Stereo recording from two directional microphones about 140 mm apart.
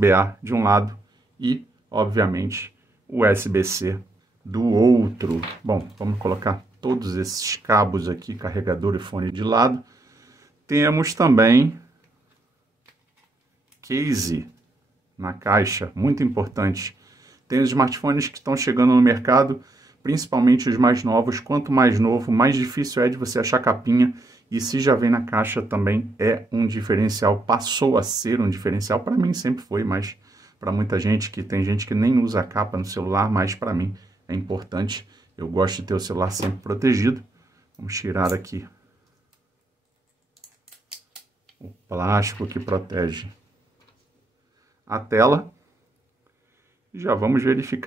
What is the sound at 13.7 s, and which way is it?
Speech, 20° right (ahead or behind).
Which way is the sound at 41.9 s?
20° right (ahead or behind).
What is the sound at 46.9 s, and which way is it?
Speech, 20° right (ahead or behind).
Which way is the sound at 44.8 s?
20° right (ahead or behind).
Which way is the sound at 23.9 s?
25° right (ahead or behind).